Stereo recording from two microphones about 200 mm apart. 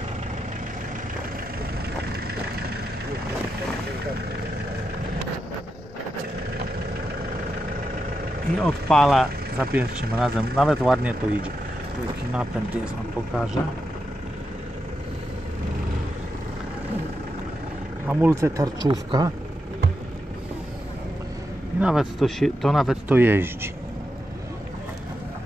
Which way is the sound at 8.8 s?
Centre (ahead or behind).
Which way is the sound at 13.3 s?
Centre (ahead or behind).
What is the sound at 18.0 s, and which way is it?
Speech, 10° right (ahead or behind).